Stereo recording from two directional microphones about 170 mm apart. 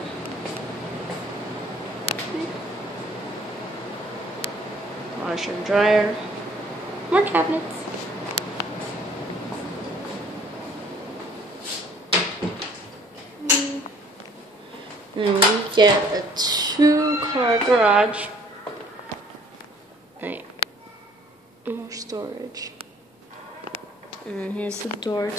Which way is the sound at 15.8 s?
25° right (ahead or behind).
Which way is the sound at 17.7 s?
5° right (ahead or behind).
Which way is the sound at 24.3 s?
5° left (ahead or behind).